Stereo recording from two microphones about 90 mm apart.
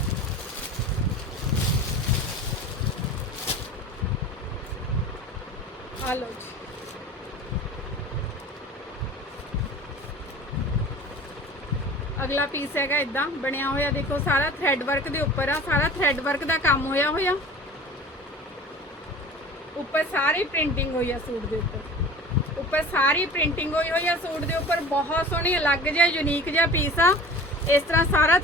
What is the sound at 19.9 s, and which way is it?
A woman's voice, 20° left (ahead or behind).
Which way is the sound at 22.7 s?
20° left (ahead or behind).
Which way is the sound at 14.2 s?
25° left (ahead or behind).